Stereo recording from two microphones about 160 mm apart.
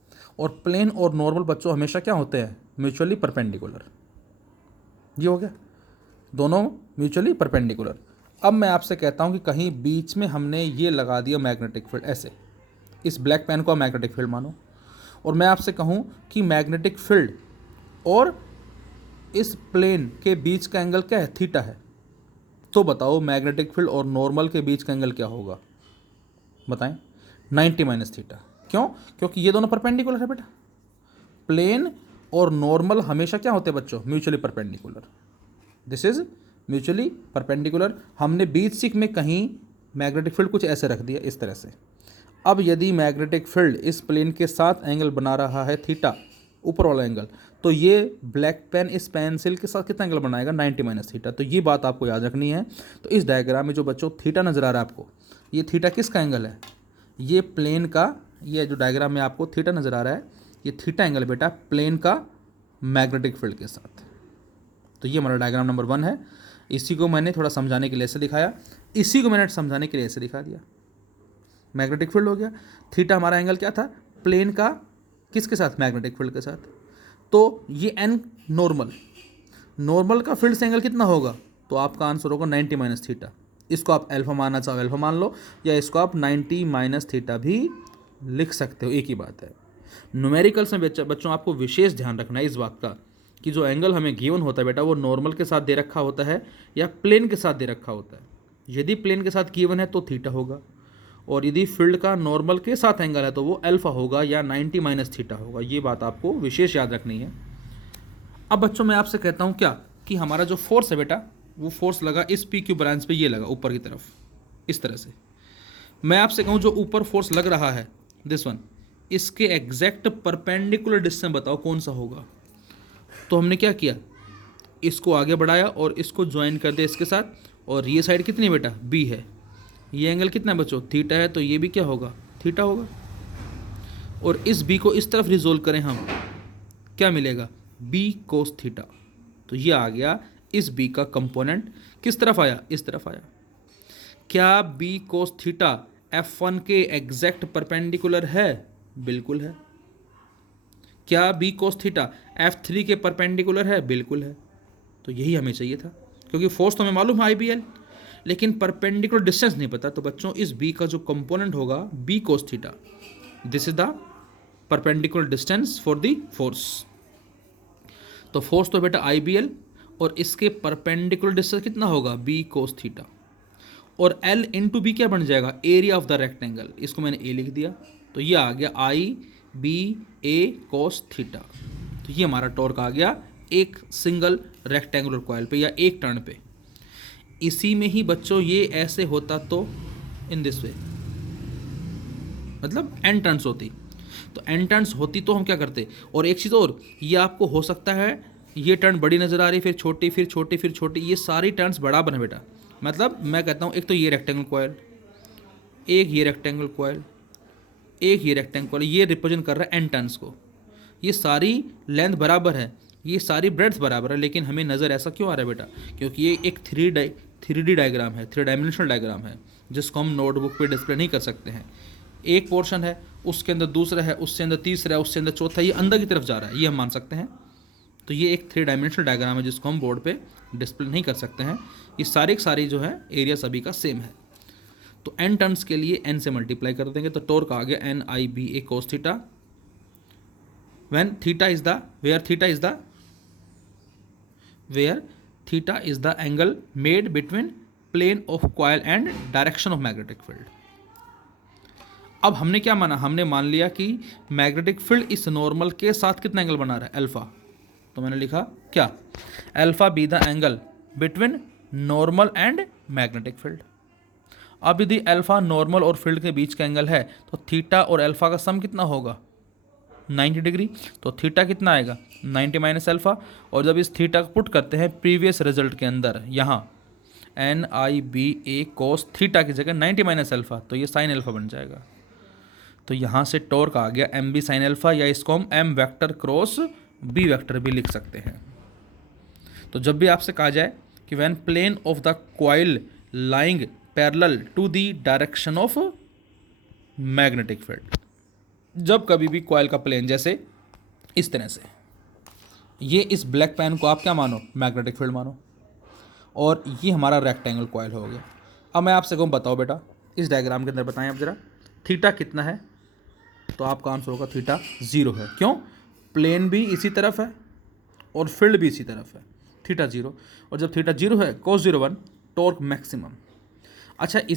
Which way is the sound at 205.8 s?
35° right (ahead or behind).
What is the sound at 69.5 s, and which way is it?
Speech, 30° right (ahead or behind).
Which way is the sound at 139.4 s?
30° right (ahead or behind).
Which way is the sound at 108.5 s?
35° right (ahead or behind).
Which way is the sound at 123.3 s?
35° right (ahead or behind).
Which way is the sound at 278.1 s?
40° right (ahead or behind).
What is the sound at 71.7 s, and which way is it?
Speech, 30° right (ahead or behind).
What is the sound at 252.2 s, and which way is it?
Speech, 30° right (ahead or behind).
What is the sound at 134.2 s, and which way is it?
Speech, 35° right (ahead or behind).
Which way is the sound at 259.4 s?
55° right (ahead or behind).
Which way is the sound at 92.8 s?
25° right (ahead or behind).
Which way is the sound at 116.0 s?
35° right (ahead or behind).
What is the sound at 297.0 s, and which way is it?
Speech, 50° right (ahead or behind).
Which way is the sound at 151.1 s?
35° right (ahead or behind).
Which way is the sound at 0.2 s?
20° right (ahead or behind).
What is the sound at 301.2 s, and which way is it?
Speech, 30° right (ahead or behind).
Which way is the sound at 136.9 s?
30° right (ahead or behind).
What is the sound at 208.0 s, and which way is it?
Speech, 35° right (ahead or behind).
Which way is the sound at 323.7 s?
25° right (ahead or behind).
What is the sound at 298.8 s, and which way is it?
Speech, 35° right (ahead or behind).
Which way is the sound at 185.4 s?
35° right (ahead or behind).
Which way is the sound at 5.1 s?
15° right (ahead or behind).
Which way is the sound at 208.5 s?
35° right (ahead or behind).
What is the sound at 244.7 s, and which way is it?
Speech, 35° right (ahead or behind).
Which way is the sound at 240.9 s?
40° right (ahead or behind).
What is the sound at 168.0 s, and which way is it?
Speech, 35° right (ahead or behind).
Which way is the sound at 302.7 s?
30° right (ahead or behind).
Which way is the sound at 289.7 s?
50° right (ahead or behind).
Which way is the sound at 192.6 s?
35° right (ahead or behind).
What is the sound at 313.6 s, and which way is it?
Speech, 20° right (ahead or behind).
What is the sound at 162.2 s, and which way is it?
Speech, 35° right (ahead or behind).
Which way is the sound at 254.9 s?
35° right (ahead or behind).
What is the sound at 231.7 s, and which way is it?
Speech, 35° right (ahead or behind).